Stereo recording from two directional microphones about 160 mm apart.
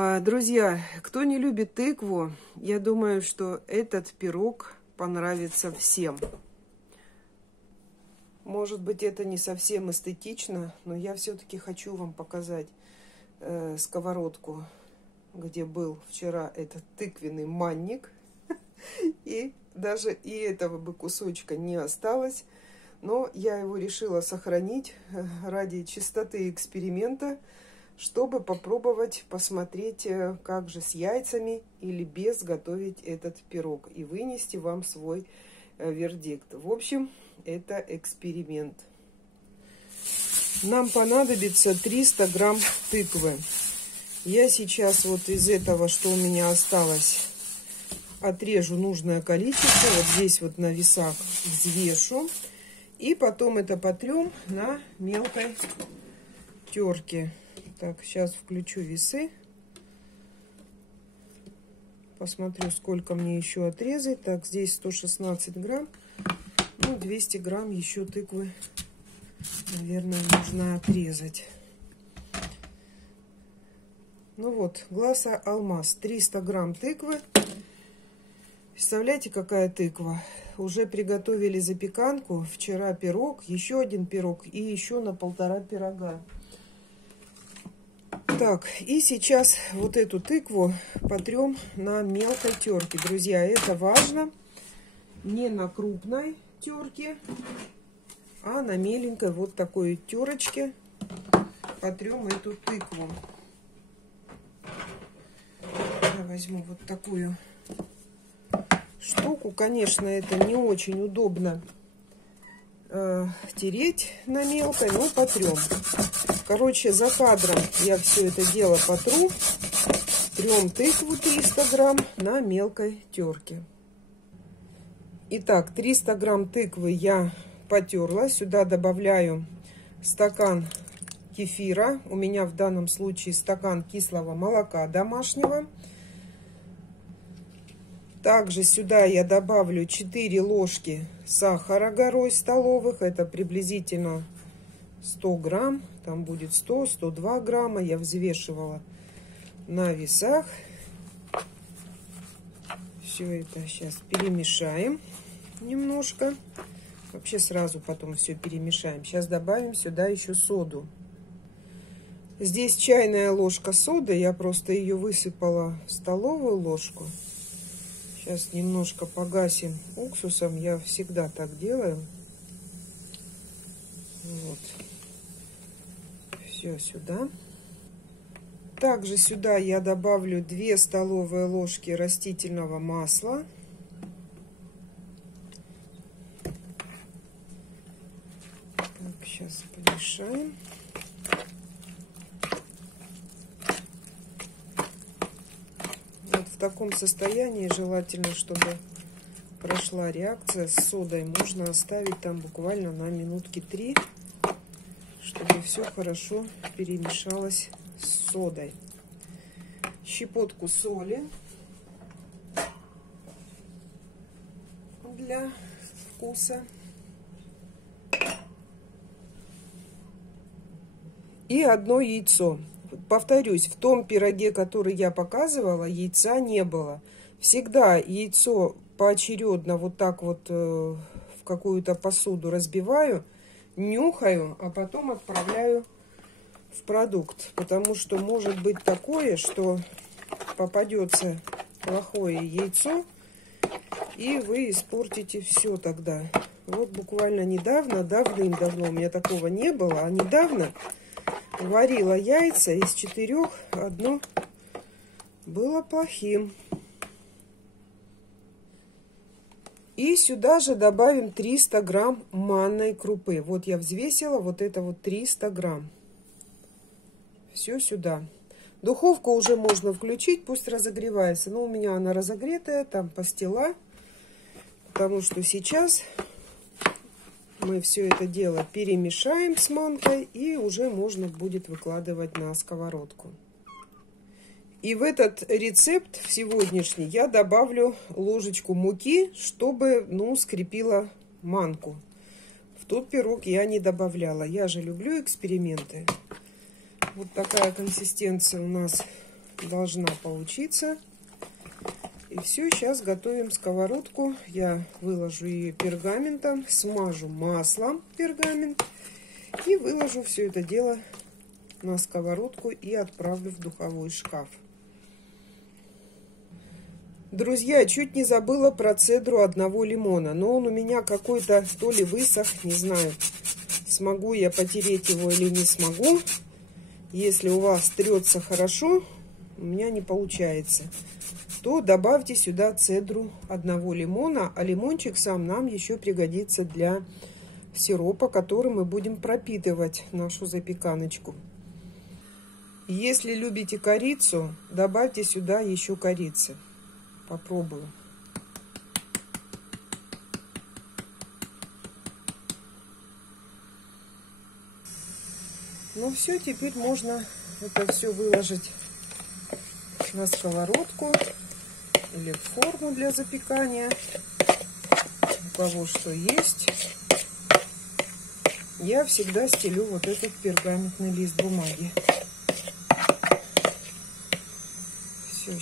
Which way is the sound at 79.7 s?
40° left (ahead or behind).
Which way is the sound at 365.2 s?
40° left (ahead or behind).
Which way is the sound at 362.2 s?
35° left (ahead or behind).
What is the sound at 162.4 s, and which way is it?
Speech, 40° left (ahead or behind).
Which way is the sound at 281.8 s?
45° left (ahead or behind).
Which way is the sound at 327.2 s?
45° left (ahead or behind).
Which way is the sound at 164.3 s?
40° left (ahead or behind).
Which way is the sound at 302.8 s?
50° left (ahead or behind).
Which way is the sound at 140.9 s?
45° left (ahead or behind).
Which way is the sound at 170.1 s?
40° left (ahead or behind).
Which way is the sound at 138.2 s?
45° left (ahead or behind).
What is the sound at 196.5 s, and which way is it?
Speech, 55° left (ahead or behind).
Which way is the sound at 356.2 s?
35° left (ahead or behind).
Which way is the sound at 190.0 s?
55° left (ahead or behind).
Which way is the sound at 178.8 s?
40° left (ahead or behind).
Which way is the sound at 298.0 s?
45° left (ahead or behind).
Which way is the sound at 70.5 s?
55° left (ahead or behind).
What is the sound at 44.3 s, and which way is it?
Speech, 45° left (ahead or behind).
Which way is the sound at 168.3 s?
40° left (ahead or behind).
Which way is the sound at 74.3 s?
55° left (ahead or behind).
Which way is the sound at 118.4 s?
25° left (ahead or behind).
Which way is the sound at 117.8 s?
40° left (ahead or behind).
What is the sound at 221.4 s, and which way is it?
A woman's voice, 30° left (ahead or behind).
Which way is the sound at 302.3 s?
55° left (ahead or behind).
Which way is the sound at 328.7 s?
50° left (ahead or behind).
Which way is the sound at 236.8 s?
50° left (ahead or behind).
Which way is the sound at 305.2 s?
55° left (ahead or behind).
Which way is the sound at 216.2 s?
65° left (ahead or behind).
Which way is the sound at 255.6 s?
50° left (ahead or behind).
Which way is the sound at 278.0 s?
55° left (ahead or behind).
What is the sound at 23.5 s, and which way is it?
Speech, 5° right (ahead or behind).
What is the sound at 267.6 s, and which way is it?
Speech, 30° left (ahead or behind).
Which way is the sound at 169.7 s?
15° left (ahead or behind).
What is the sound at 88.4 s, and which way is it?
Speech, 55° left (ahead or behind).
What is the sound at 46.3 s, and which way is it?
Speech, 30° left (ahead or behind).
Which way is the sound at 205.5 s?
55° left (ahead or behind).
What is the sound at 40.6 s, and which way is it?
Speech, 40° left (ahead or behind).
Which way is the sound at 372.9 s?
30° left (ahead or behind).